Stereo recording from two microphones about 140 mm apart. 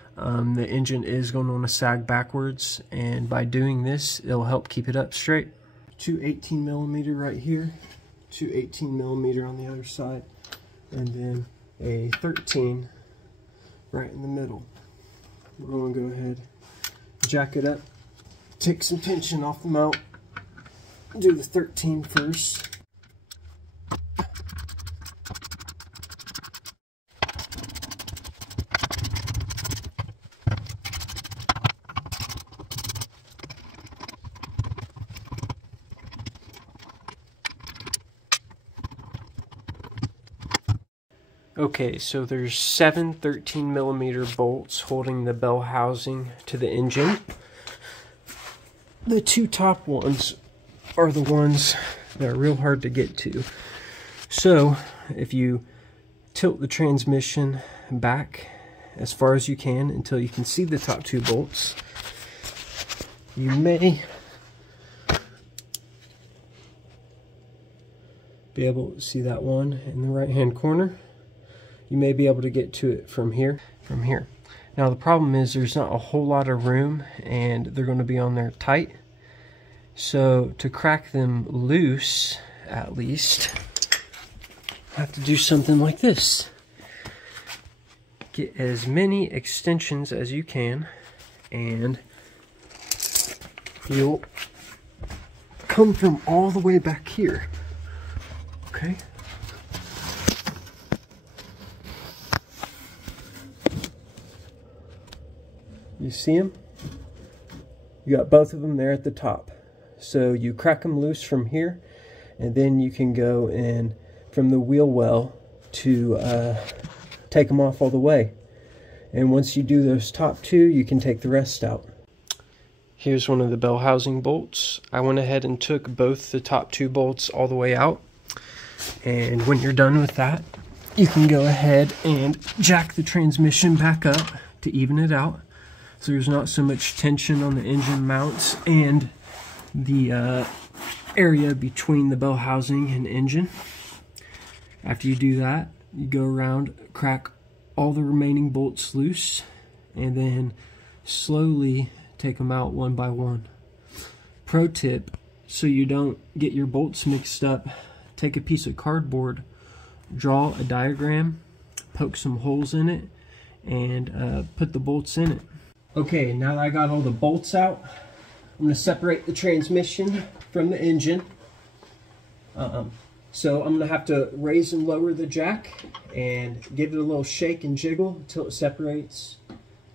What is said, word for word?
um, the engine is going to want to sag backwards, and by doing this, it'll help keep it up straight. Two eighteen millimeter right here, two eighteen millimeter on the other side, and then a thirteen right in the middle. We're going to go ahead, jack it up, take some tension off the mount, do the thirteen first. Okay, so there's seven thirteen millimeter bolts holding the bell housing to the engine. The two top ones are the ones that are real hard to get to. So if you tilt the transmission back as far as you can until you can see the top two bolts, you may be able to see that one in the right hand corner. You may be able to get to it from here, from here. Now the problem is there's not a whole lot of room, and they're going to be on there tight. So to crack them loose, at least, I have to do something like this. Get as many extensions as you can, and you'll come from all the way back here. Okay? You see them? You got both of them there at the top. So you crack them loose from here, and then you can go in from the wheel well to uh, take them off all the way. And once you do those top two, you can take the rest out. Here's one of the bell housing bolts. I went ahead and took both the top two bolts all the way out. And when you're done with that, you can go ahead and jack the transmission back up to even it out, so there's not so much tension on the engine mounts and the uh, area between the bell housing and engine. After you do that, you go around, crack all the remaining bolts loose, and then slowly take them out one by one. Pro tip, so you don't get your bolts mixed up, take a piece of cardboard, draw a diagram, poke some holes in it, and uh, put the bolts in it. Okay, now that I got all the bolts out, I'm going to separate the transmission from the engine. Um, so I'm going to have to raise and lower the jack and give it a little shake and jiggle until it separates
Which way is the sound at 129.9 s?
5° right (ahead or behind).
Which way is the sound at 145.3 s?
25° left (ahead or behind).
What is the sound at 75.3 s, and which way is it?
Speech, 5° right (ahead or behind).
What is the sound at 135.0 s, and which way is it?
Speech, 15° right (ahead or behind).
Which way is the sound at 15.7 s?
35° left (ahead or behind).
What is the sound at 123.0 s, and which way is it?
Speech, 10° left (ahead or behind).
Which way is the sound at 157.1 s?
35° left (ahead or behind).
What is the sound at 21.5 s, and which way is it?
Speech, 35° left (ahead or behind).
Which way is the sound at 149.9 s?
30° left (ahead or behind).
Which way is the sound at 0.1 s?
20° left (ahead or behind).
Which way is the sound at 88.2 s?
10° left (ahead or behind).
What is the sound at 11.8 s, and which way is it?
Speech, 65° left (ahead or behind).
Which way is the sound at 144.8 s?
20° left (ahead or behind).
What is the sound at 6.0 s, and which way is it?
Speech, 70° left (ahead or behind).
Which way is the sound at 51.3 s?
35° right (ahead or behind).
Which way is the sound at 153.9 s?
30° left (ahead or behind).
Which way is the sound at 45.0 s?
5° right (ahead or behind).